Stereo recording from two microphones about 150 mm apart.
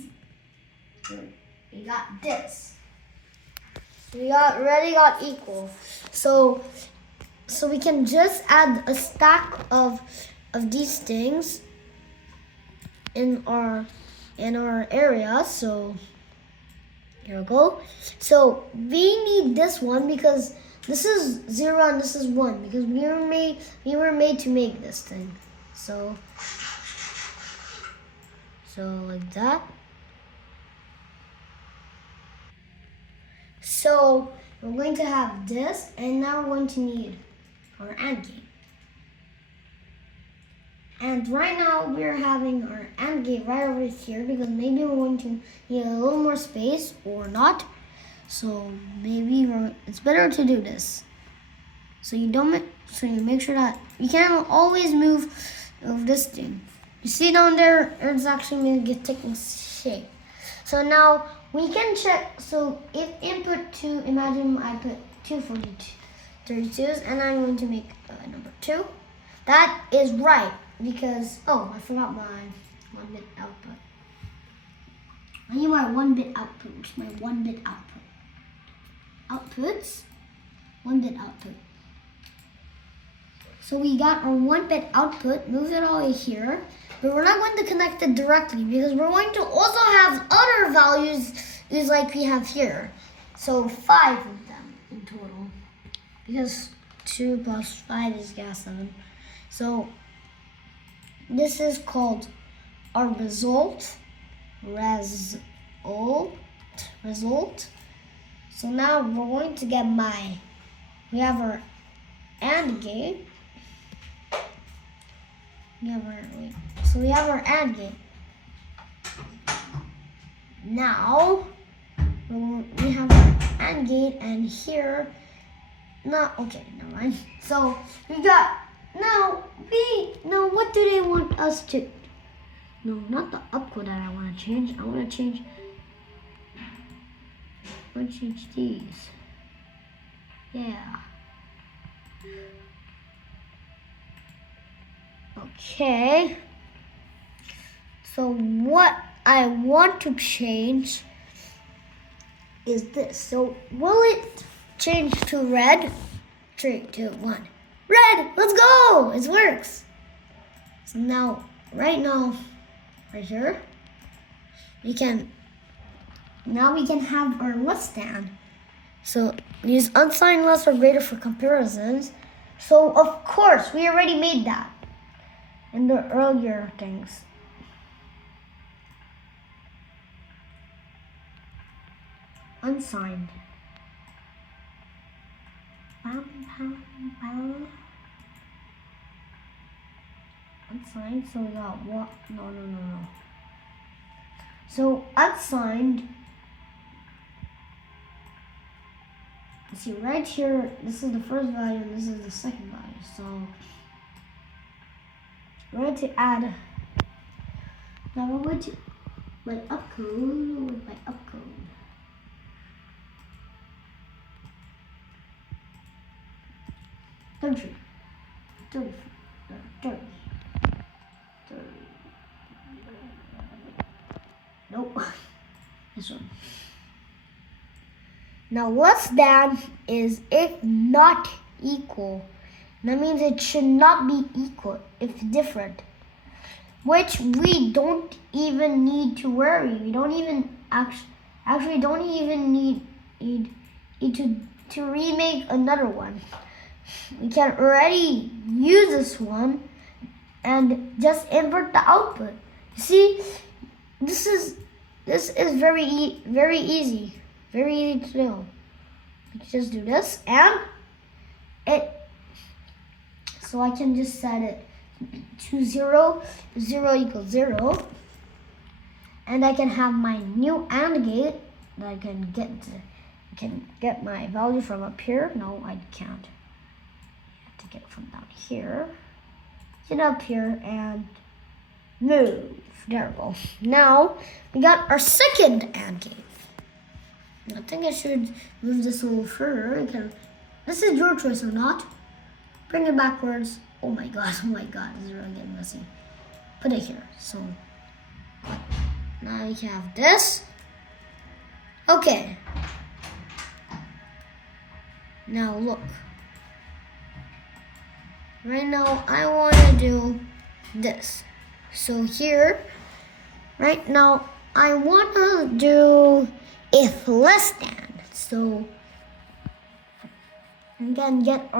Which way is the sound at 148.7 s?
70° right (ahead or behind).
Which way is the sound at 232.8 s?
90° right.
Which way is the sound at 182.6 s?
55° right (ahead or behind).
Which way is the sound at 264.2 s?
75° right (ahead or behind).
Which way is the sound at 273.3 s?
85° right.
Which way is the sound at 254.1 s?
90° right.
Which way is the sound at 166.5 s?
60° right (ahead or behind).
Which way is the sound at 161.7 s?
50° right (ahead or behind).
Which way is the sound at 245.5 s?
90° right.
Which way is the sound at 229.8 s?
90° right.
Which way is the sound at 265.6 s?
90° right.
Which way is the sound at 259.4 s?
90° right.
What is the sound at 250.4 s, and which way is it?
A woman's voice, 90° right.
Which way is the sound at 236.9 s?
90° right.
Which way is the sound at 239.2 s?
55° right (ahead or behind).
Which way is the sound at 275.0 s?
60° right (ahead or behind).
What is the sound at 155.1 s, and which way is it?
A woman's voice, 90° right.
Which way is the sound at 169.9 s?
90° right.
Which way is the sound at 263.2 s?
90° right.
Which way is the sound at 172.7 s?
65° right (ahead or behind).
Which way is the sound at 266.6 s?
70° right (ahead or behind).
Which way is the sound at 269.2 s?
60° right (ahead or behind).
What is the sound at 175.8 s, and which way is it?
Speech, 65° right (ahead or behind).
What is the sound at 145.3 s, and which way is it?
Speech, 45° right (ahead or behind).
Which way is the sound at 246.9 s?
90° right.